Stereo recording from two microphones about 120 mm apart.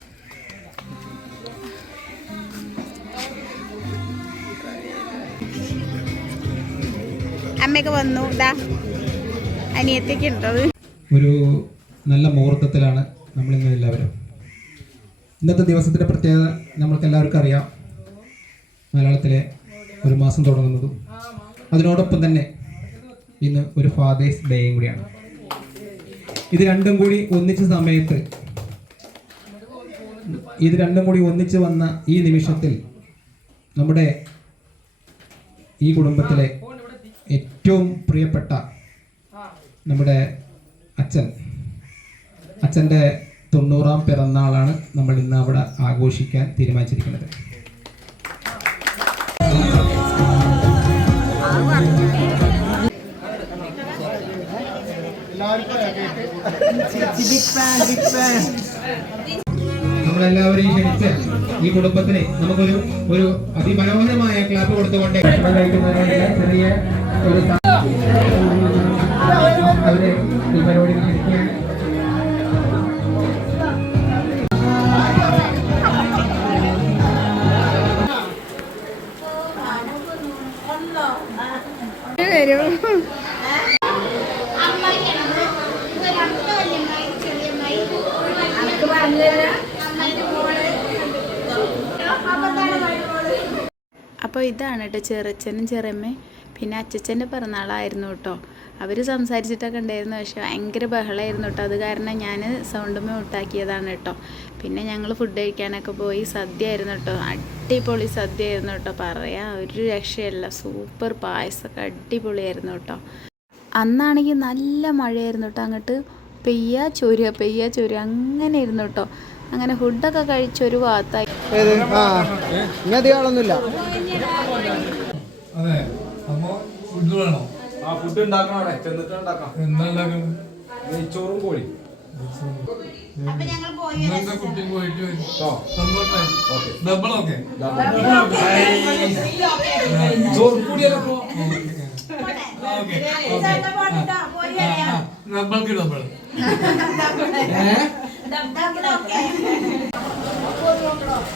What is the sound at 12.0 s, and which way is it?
Speech, 45° left (ahead or behind).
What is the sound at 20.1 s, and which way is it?
Speech, 5° right (ahead or behind).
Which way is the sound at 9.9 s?
5° right (ahead or behind).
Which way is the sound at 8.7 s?
90° right.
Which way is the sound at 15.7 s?
40° left (ahead or behind).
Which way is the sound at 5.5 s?
90° right.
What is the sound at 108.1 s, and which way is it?
Speech, 5° left (ahead or behind).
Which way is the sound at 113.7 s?
20° left (ahead or behind).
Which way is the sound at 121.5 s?
30° right (ahead or behind).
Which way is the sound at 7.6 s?
Centre (ahead or behind).